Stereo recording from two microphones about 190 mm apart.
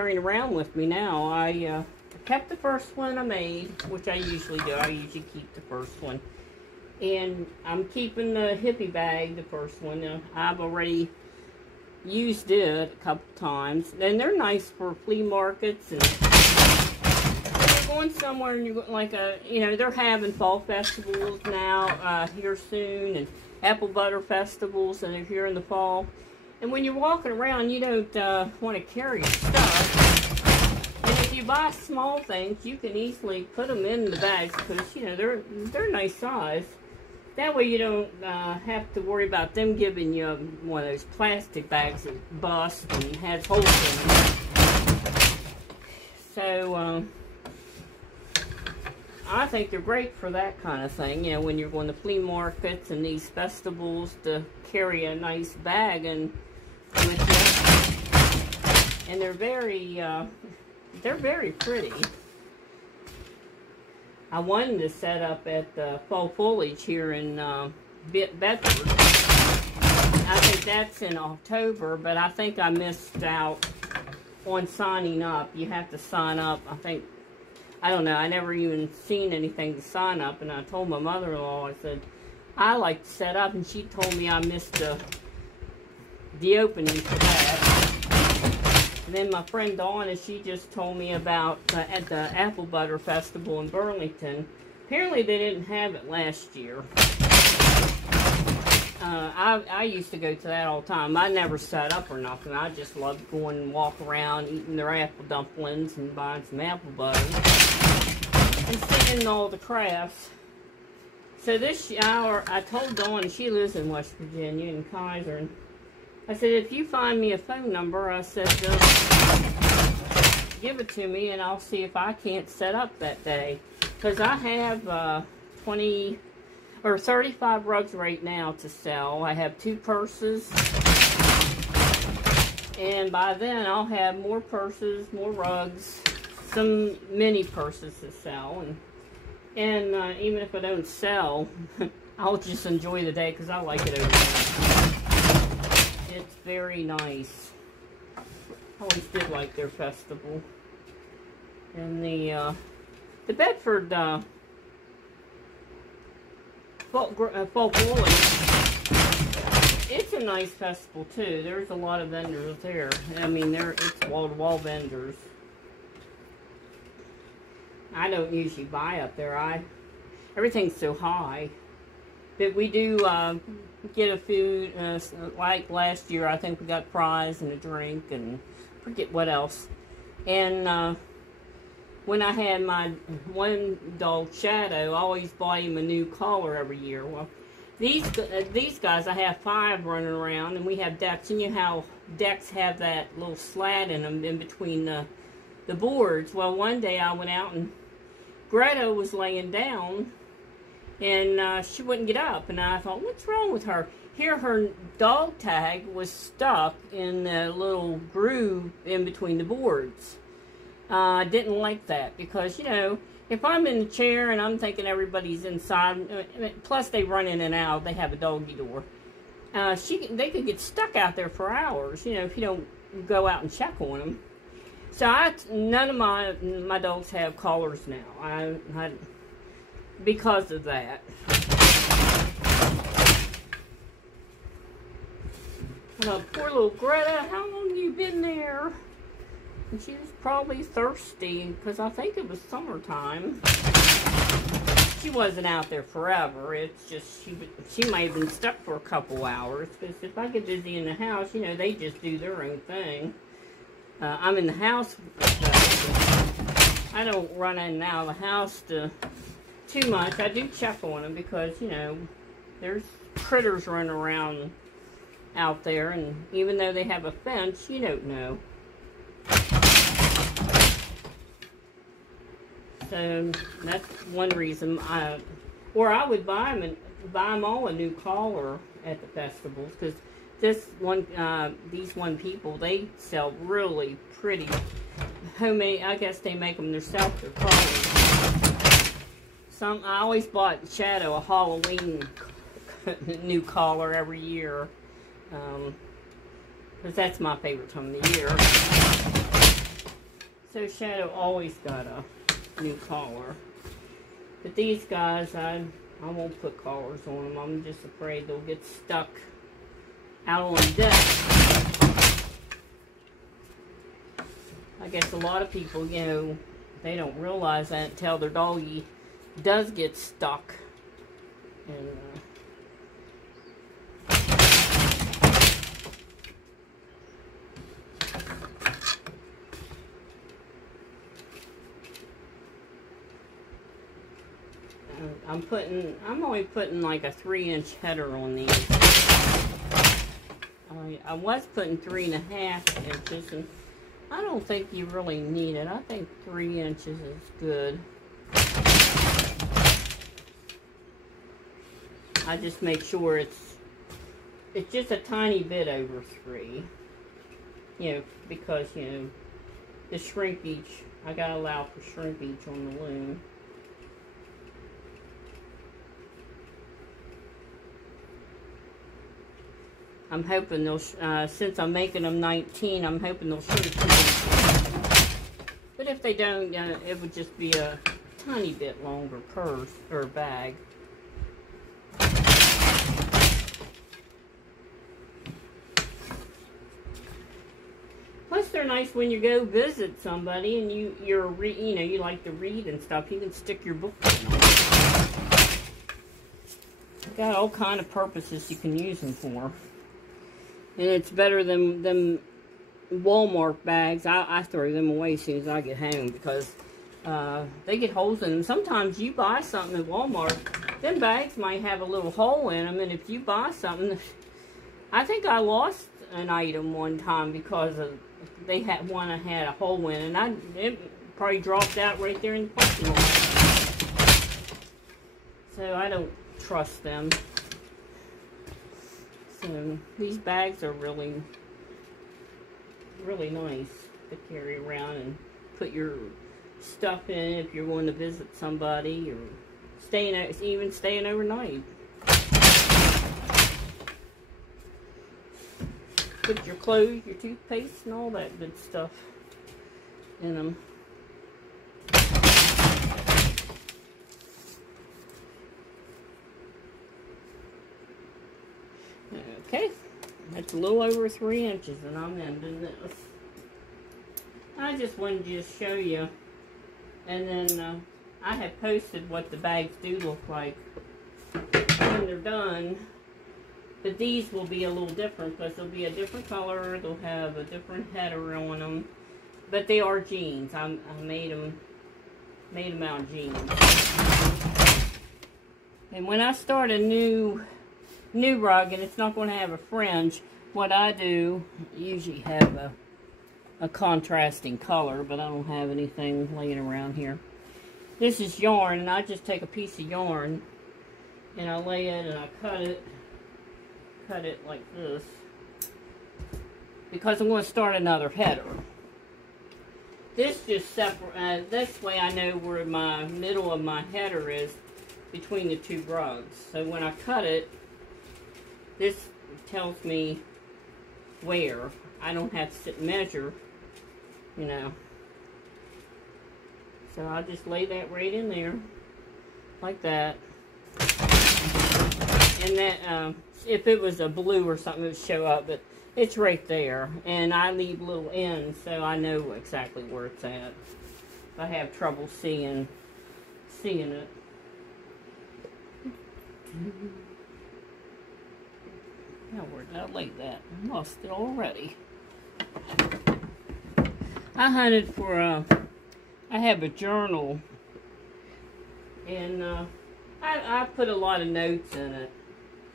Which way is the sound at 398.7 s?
10° left (ahead or behind).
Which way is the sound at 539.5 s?
10° left (ahead or behind).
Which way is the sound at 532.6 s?
15° left (ahead or behind).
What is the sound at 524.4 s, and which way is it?
Speech, 15° left (ahead or behind).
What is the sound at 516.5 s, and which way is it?
Speech, 10° left (ahead or behind).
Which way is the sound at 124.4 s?
15° left (ahead or behind).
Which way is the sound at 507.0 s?
10° left (ahead or behind).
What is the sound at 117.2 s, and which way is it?
A woman's voice, 15° left (ahead or behind).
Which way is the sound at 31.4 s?
15° left (ahead or behind).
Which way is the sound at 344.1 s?
15° left (ahead or behind).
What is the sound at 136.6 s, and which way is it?
A woman's voice, 15° left (ahead or behind).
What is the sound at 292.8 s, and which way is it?
Speech, 15° left (ahead or behind).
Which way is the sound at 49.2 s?
15° left (ahead or behind).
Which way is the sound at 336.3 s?
15° left (ahead or behind).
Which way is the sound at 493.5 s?
15° left (ahead or behind).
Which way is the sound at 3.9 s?
10° left (ahead or behind).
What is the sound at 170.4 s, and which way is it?
Speech, 15° left (ahead or behind).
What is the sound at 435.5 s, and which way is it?
Speech, 15° left (ahead or behind).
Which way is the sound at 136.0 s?
5° right (ahead or behind).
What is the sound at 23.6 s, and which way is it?
A man's voice, 15° left (ahead or behind).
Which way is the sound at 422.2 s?
15° left (ahead or behind).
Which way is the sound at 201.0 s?
10° left (ahead or behind).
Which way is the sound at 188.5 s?
15° left (ahead or behind).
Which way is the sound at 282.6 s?
15° left (ahead or behind).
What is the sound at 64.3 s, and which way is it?
A woman's voice, 10° left (ahead or behind).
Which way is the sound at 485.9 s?
10° left (ahead or behind).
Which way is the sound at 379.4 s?
10° left (ahead or behind).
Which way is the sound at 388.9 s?
10° left (ahead or behind).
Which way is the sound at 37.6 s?
10° left (ahead or behind).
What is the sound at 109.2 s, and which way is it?
Speech, 20° left (ahead or behind).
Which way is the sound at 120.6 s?
15° left (ahead or behind).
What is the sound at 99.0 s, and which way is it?
Speech, 15° left (ahead or behind).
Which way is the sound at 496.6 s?
15° left (ahead or behind).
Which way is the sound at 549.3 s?
5° left (ahead or behind).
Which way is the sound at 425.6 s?
10° left (ahead or behind).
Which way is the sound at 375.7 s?
15° left (ahead or behind).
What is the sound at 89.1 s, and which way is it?
Speech, 15° left (ahead or behind).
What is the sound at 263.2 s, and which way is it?
A woman's voice, 15° left (ahead or behind).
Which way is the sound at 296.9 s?
15° left (ahead or behind).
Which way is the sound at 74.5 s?
15° left (ahead or behind).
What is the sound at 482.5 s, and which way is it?
Speech, 10° left (ahead or behind).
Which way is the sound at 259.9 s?
15° left (ahead or behind).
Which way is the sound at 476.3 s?
10° left (ahead or behind).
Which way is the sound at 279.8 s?
15° left (ahead or behind).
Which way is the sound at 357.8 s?
10° left (ahead or behind).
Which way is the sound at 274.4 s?
15° left (ahead or behind).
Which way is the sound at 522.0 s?
10° left (ahead or behind).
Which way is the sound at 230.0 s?
10° left (ahead or behind).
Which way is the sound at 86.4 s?
15° left (ahead or behind).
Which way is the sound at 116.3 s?
10° left (ahead or behind).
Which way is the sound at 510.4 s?
10° left (ahead or behind).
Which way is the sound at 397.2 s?
10° left (ahead or behind).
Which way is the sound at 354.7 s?
10° left (ahead or behind).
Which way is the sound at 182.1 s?
15° left (ahead or behind).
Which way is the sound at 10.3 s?
15° left (ahead or behind).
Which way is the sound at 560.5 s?
10° left (ahead or behind).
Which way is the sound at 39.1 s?
15° left (ahead or behind).